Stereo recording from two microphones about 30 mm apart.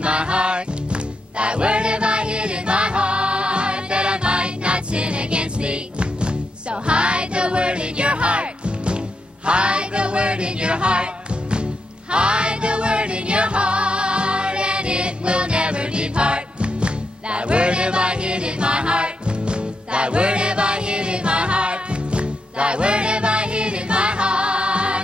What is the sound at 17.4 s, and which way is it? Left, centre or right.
Music, right.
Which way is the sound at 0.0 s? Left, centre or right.
Right.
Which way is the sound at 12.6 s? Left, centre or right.
Right.